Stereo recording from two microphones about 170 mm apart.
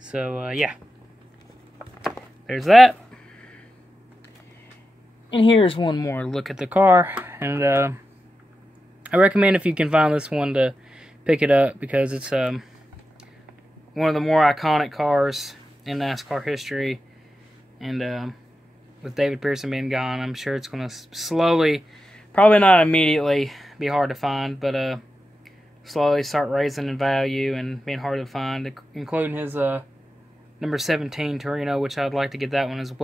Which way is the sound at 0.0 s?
5° right (ahead or behind).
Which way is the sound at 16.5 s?
Centre (ahead or behind).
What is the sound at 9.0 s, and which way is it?
Speech, 10° right (ahead or behind).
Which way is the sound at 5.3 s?
30° left (ahead or behind).